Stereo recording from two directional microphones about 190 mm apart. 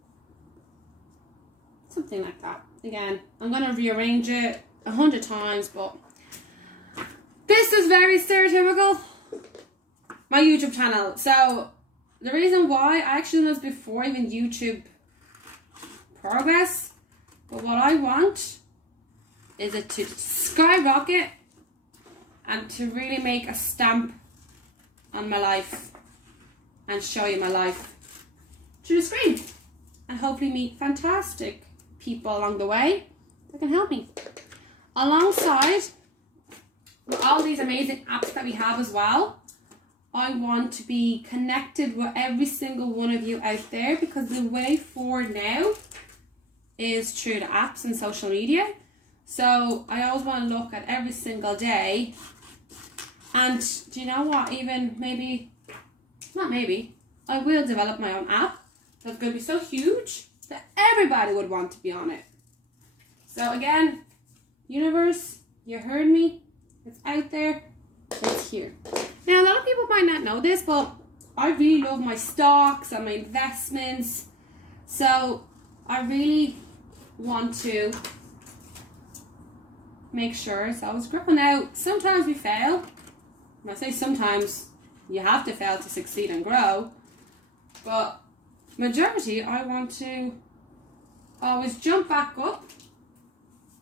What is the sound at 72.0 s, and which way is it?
A woman's voice, 45° right (ahead or behind).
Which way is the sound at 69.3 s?
45° right (ahead or behind).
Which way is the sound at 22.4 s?
50° right (ahead or behind).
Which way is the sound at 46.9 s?
40° right (ahead or behind).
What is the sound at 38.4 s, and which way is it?
A woman's voice, 50° right (ahead or behind).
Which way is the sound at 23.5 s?
50° right (ahead or behind).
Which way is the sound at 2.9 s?
30° right (ahead or behind).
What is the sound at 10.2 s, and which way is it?
Speech, 55° right (ahead or behind).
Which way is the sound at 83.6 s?
50° right (ahead or behind).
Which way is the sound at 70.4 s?
35° right (ahead or behind).